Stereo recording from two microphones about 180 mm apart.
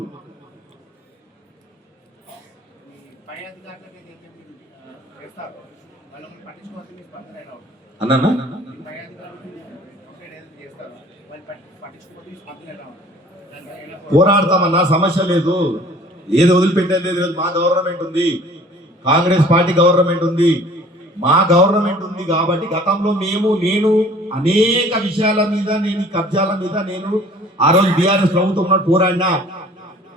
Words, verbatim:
అన్నా పోరాడతామన్నా, సమస్య లేదు. ఏది వదిలిపెట్టేది లేదు. మా గవర్నమెంట్ ఉంది, కాంగ్రెస్ పార్టీ గవర్నమెంట్ ఉంది, మా గవర్నమెంట్ ఉంది కాబట్టి గతంలో మేము నేను అనేక విషయాల మీద నేను కబ్జాల మీద నేను ఆ రోజు బీఆర్ఎస్ ప్రభుత్వం పోరాడినా.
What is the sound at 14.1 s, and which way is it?
A man's voice, 25° right (ahead or behind).